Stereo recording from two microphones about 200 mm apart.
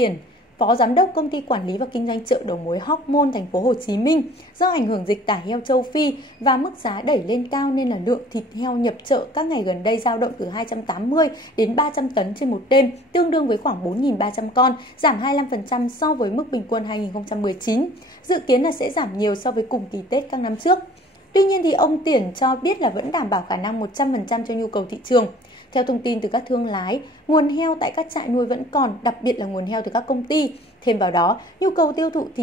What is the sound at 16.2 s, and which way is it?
A woman's voice, 20° left (ahead or behind).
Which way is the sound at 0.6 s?
25° left (ahead or behind).